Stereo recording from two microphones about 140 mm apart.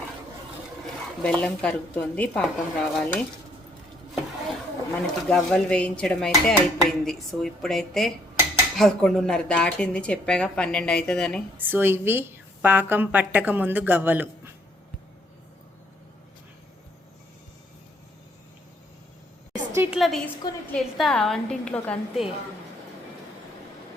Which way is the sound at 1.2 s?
10° left (ahead or behind).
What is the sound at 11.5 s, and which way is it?
Speech, 15° right (ahead or behind).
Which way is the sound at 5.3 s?
5° left (ahead or behind).